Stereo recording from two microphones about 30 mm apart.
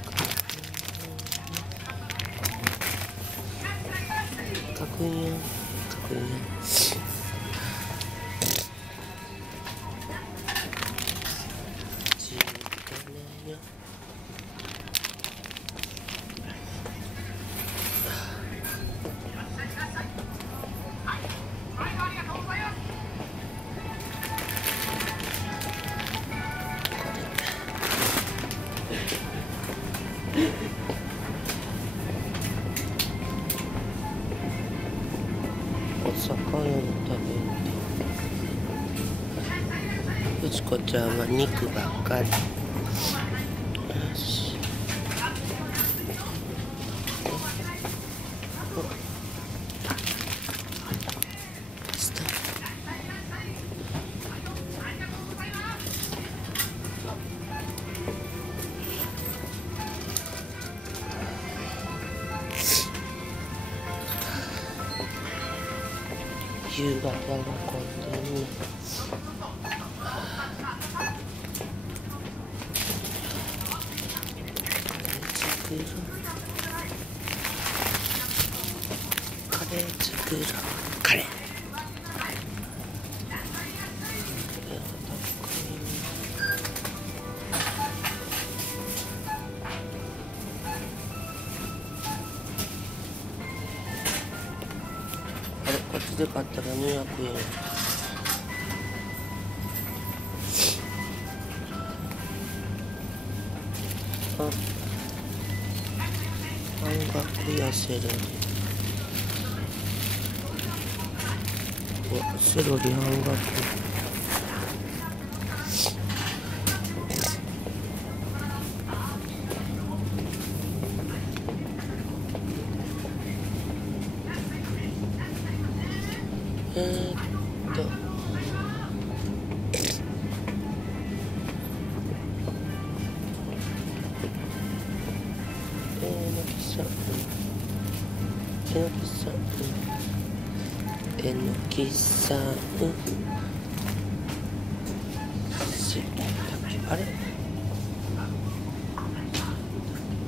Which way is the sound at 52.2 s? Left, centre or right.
Right.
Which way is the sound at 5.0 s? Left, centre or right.
Centre.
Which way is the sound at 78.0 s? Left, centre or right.
Centre.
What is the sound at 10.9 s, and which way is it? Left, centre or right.
Crushing, left.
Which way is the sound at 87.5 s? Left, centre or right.
Right.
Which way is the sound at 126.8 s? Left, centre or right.
Centre.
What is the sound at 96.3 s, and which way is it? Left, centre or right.
Speech, right.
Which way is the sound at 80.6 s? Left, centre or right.
Right.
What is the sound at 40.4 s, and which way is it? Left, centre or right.
Speech, centre.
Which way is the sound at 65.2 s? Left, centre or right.
Right.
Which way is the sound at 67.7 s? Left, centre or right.
Centre.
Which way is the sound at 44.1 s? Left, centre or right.
Centre.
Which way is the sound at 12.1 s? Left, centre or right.
Centre.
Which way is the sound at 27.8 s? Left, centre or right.
Right.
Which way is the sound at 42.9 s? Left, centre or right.
Centre.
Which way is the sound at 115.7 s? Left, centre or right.
Centre.